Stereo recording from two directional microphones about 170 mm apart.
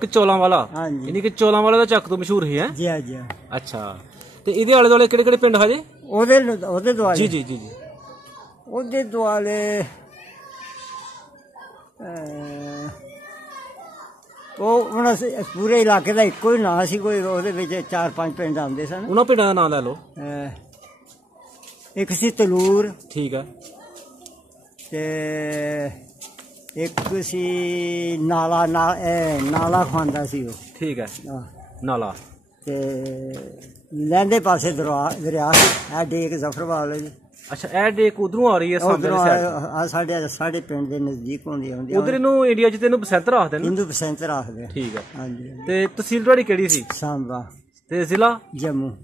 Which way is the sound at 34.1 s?
10° left (ahead or behind).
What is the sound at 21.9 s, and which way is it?
Mantra, 10° left (ahead or behind).